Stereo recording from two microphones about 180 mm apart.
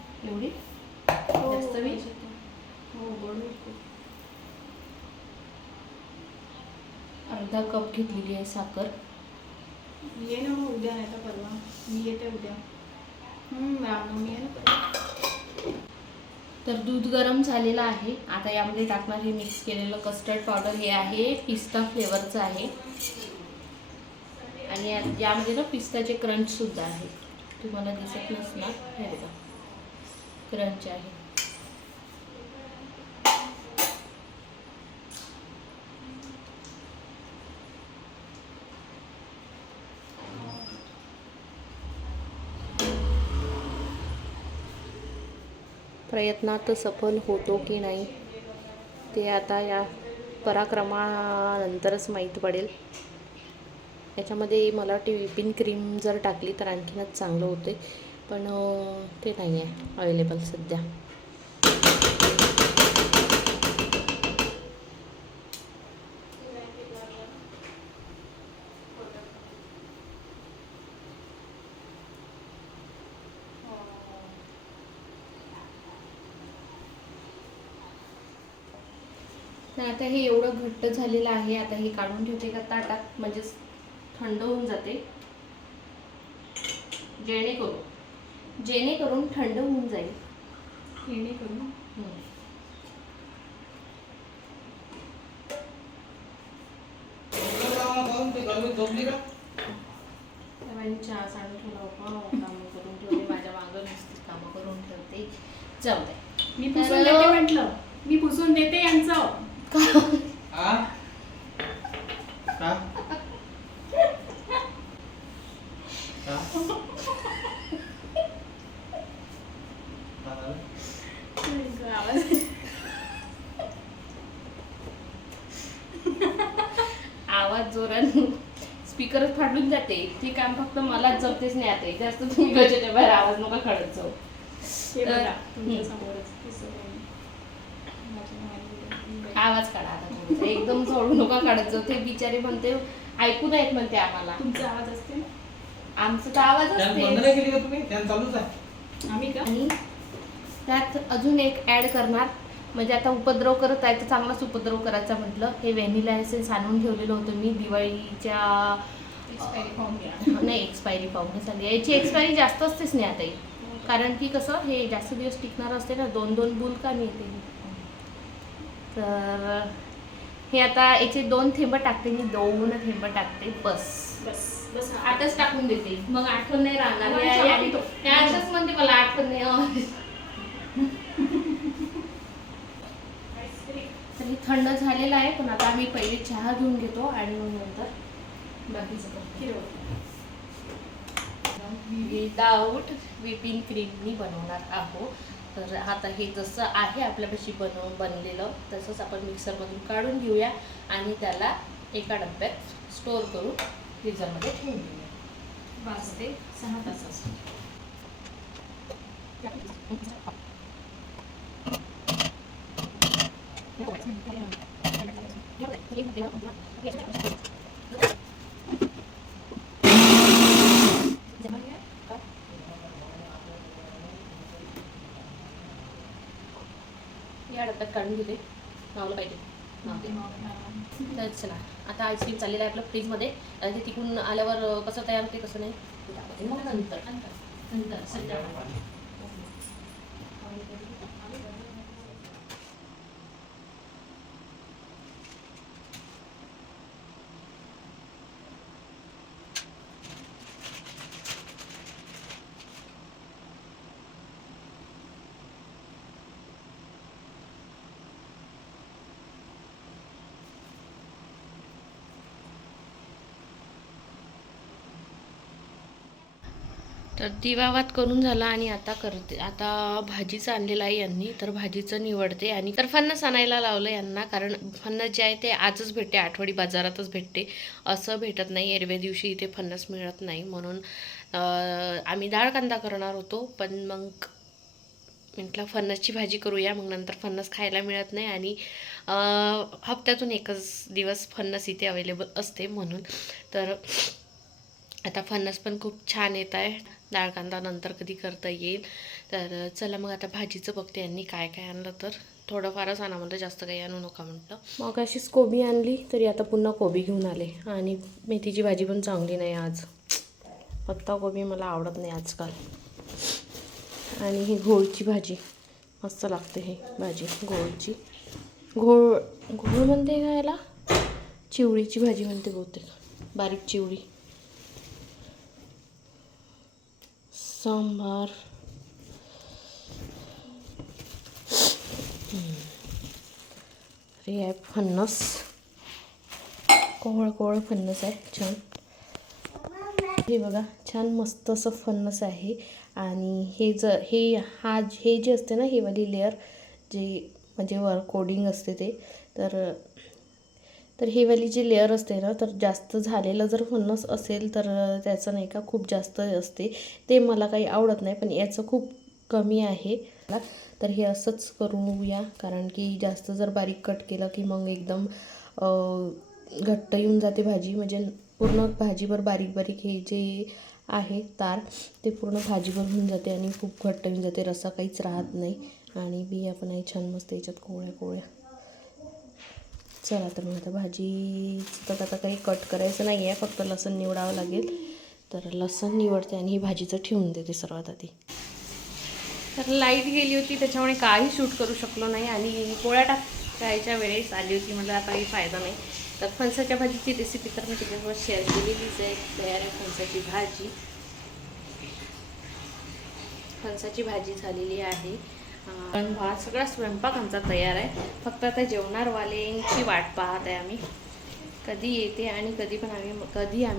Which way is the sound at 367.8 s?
20° right (ahead or behind).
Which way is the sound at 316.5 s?
10° right (ahead or behind).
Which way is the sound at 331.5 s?
15° left (ahead or behind).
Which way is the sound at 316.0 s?
5° left (ahead or behind).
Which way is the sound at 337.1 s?
5° right (ahead or behind).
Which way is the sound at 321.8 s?
5° left (ahead or behind).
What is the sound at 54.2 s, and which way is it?
A woman's voice, 15° right (ahead or behind).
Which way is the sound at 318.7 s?
5° left (ahead or behind).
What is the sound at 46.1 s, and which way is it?
A woman's voice, 15° right (ahead or behind).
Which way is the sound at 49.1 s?
20° right (ahead or behind).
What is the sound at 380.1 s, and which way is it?
Speech, 15° right (ahead or behind).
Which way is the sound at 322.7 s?
25° left (ahead or behind).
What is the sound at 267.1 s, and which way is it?
A woman's voice, 10° right (ahead or behind).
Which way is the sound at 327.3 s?
25° left (ahead or behind).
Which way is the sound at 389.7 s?
5° right (ahead or behind).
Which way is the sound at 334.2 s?
Centre (ahead or behind).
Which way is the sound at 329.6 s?
30° left (ahead or behind).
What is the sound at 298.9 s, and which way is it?
A woman's voice, 15° right (ahead or behind).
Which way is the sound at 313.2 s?
10° right (ahead or behind).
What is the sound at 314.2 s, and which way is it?
A woman's voice, 5° right (ahead or behind).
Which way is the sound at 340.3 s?
15° right (ahead or behind).